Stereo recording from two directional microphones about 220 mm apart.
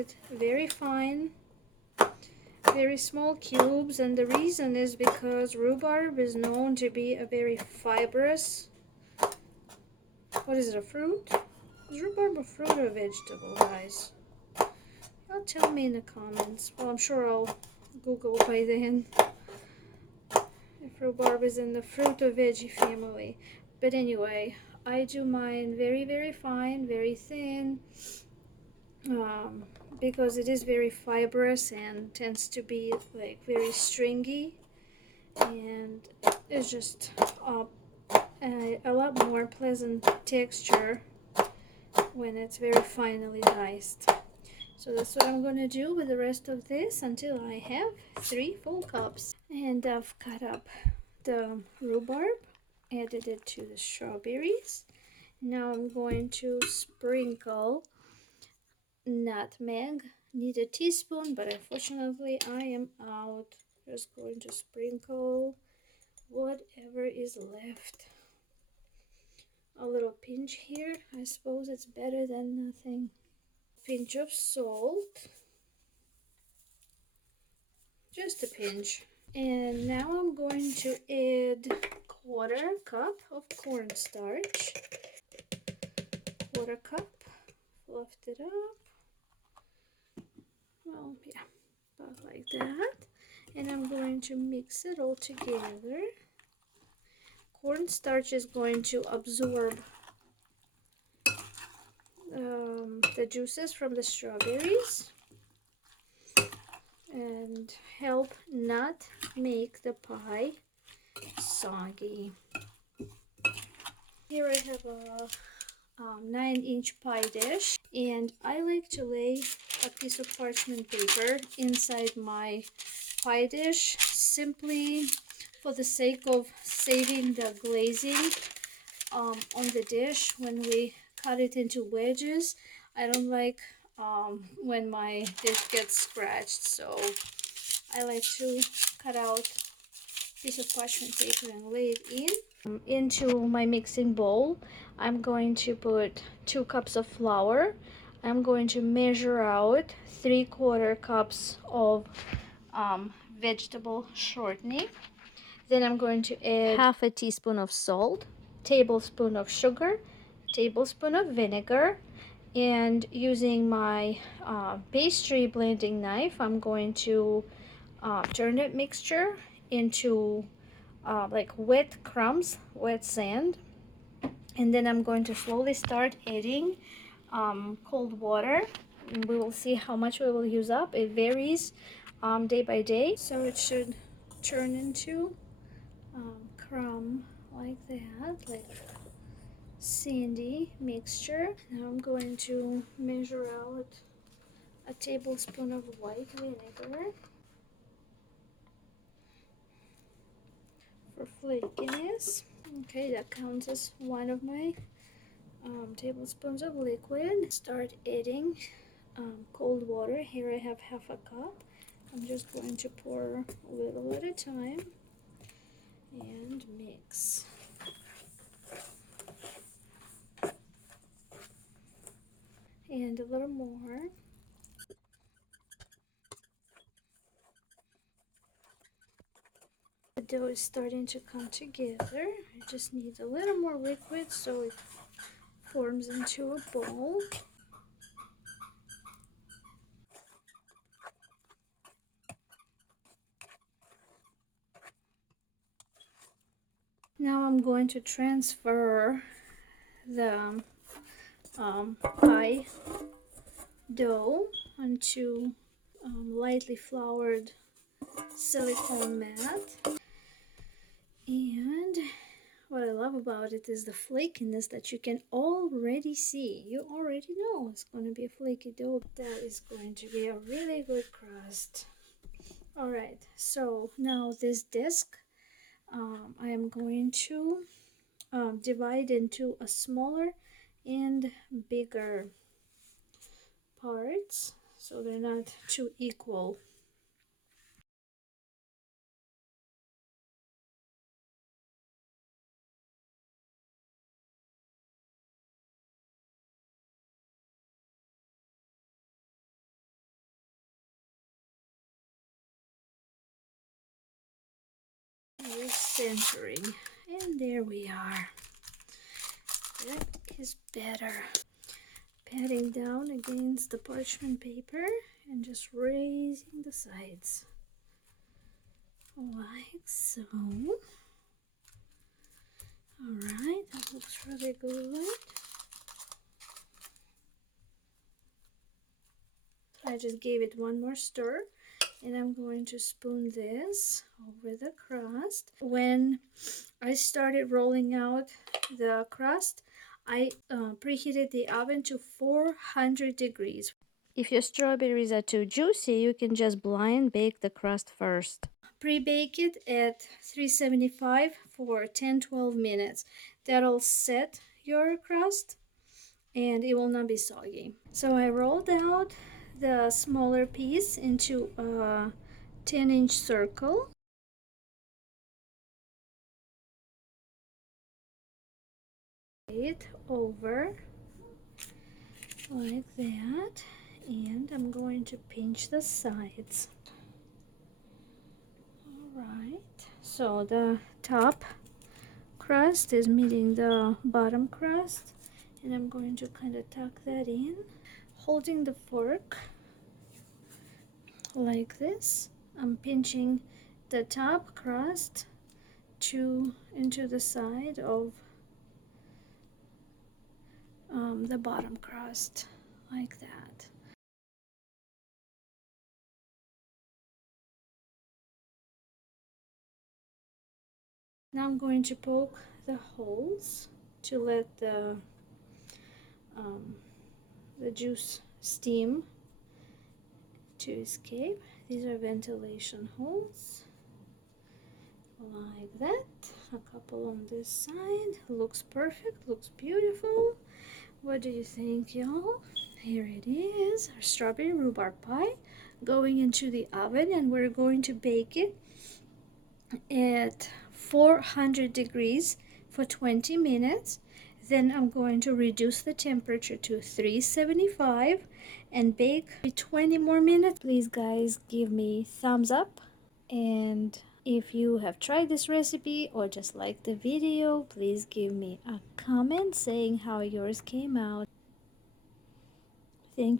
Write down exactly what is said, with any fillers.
very fine, very small cubes, and the reason is because rhubarb is known to be a very fibrous, what is it, a fruit? Is rhubarb a fruit or a vegetable, guys? Y'all tell me in the comments. Well, I'm sure I'll Google by then if rhubarb is in the fruit or veggie family. But anyway, I do mine very, very fine, very thin, um, because it is very fibrous and tends to be like very stringy, and it's just uh, a, a lot more pleasant texture when it's very finely diced. So that's what I'm going to do with the rest of this until I have three full cups. And I've cut up the rhubarb, added it to the strawberries. Now I'm going to sprinkle nutmeg. Need a teaspoon, but unfortunately I am out. Just going to sprinkle whatever is left. A little pinch here. I suppose it's better than nothing. Pinch of salt. Just a pinch. And now I'm going to add quarter cup of cornstarch. Quarter cup. Fluffed it up. Well, yeah, about like that. And I'm going to mix it all together. Cornstarch is going to absorb um, the juices from the strawberries and help not make the pie soggy. Here I have a um, nine inch pie dish, and I like to lay a piece of parchment paper inside my pie dish simply for the sake of saving the glazing um, on the dish when we cut it into wedges. I don't like um, when my dish gets scratched, so I like to cut out a piece of parchment paper and lay it in. Um, into my mixing bowl, I'm going to put two cups of flour. I'm going to measure out three quarter cups of um, vegetable shortening. Then I'm going to add half a teaspoon of salt, tablespoon of sugar, tablespoon of vinegar, and using my uh, pastry blending knife, I'm going to uh, turn that mixture into uh, like wet crumbs, wet sand, and then I'm going to slowly start adding um, cold water, and we will see how much we will use up. It varies um, day by day, so it should turn into um, crumb like that, like sandy mixture. Now I'm going to measure out a tablespoon of white vinegar for flakiness. Okay, that counts as one of my um, tablespoons of liquid. Start adding um, cold water. Here I have half a cup. I'm just going to pour a little at a time and mix. And a little more. The dough is starting to come together. It just needs a little more liquid so it forms into a ball. Now I'm going to transfer the um, pie dough onto um, lightly floured silicone mat. And what I love about it is the flakiness that you can already see. You already know it's going to be a flaky dough. That is going to be a really good crust. Alright, so now this disc um, I am going to um, divide into a smaller and bigger parts so they're not too equal. We're centering, and there we are. That is better. Patting down against the parchment paper and just raising the sides like so. Alright, that looks really good. I just gave it one more stir. And I'm going to spoon this over the crust. When I started rolling out the crust, I uh, preheated the oven to four hundred degrees. If your strawberries are too juicy, you can just blind bake the crust first. Pre-bake it at three seventy-five for ten to twelve minutes. That'll set your crust and it will not be soggy. So I rolled out the smaller piece into a ten inch circle. It over like that, and I'm going to pinch the sides. Alright, so the top crust is meeting the bottom crust, and I'm going to kind of tuck that in. Holding the fork like this, I'm pinching the top crust to into the side of um, the bottom crust like that. Now I'm going to poke the holes to let the um, the juice steam to escape. These are ventilation holes like that. A couple on this side. Looks perfect, looks beautiful. What do you think, y'all? Here it is, our strawberry rhubarb pie going into the oven, and we're going to bake it at four hundred degrees for twenty minutes. Then I'm going to reduce the temperature to three seventy-five and bake for twenty more minutes. Please guys, give me thumbs up, and if you have tried this recipe or just like the video, please give me a comment saying how yours came out. Thank you.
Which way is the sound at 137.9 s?
40° right (ahead or behind).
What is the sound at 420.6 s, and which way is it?
A woman's voice, 55° right (ahead or behind).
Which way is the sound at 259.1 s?
50° right (ahead or behind).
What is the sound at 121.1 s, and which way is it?
Speech, 35° right (ahead or behind).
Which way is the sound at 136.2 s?
45° right (ahead or behind).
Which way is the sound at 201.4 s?
40° left (ahead or behind).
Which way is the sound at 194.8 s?
45° left (ahead or behind).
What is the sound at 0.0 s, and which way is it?
Speech, 50° right (ahead or behind).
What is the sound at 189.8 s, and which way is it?
A woman's voice, 40° left (ahead or behind).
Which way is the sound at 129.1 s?
40° right (ahead or behind).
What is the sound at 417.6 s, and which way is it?
A woman's voice, 55° right (ahead or behind).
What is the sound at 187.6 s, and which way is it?
A woman's voice, 40° left (ahead or behind).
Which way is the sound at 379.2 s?
50° right (ahead or behind).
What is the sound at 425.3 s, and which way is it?
A woman's voice, 55° right (ahead or behind).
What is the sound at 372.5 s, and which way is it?
Speech, 50° right (ahead or behind).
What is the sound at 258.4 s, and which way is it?
Speech, 55° right (ahead or behind).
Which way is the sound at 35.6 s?
45° right (ahead or behind).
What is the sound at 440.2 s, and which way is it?
A woman's voice, 45° right (ahead or behind).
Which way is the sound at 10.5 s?
45° right (ahead or behind).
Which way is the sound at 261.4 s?
55° right (ahead or behind).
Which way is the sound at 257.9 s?
30° right (ahead or behind).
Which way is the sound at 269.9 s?
55° right (ahead or behind).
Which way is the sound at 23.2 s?
45° right (ahead or behind).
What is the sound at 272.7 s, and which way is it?
Speech, 60° right (ahead or behind).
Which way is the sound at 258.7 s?
25° right (ahead or behind).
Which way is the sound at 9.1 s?
20° right (ahead or behind).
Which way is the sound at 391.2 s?
50° right (ahead or behind).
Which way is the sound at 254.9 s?
55° right (ahead or behind).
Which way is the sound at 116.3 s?
40° right (ahead or behind).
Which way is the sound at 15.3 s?
45° right (ahead or behind).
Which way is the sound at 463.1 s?
25° left (ahead or behind).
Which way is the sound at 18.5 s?
45° right (ahead or behind).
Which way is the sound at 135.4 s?
25° right (ahead or behind).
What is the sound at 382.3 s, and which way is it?
Speech, 60° right (ahead or behind).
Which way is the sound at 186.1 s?
40° left (ahead or behind).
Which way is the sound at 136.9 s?
25° right (ahead or behind).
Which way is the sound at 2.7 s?
50° right (ahead or behind).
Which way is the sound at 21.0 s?
50° right (ahead or behind).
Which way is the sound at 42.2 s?
45° right (ahead or behind).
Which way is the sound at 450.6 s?
20° left (ahead or behind).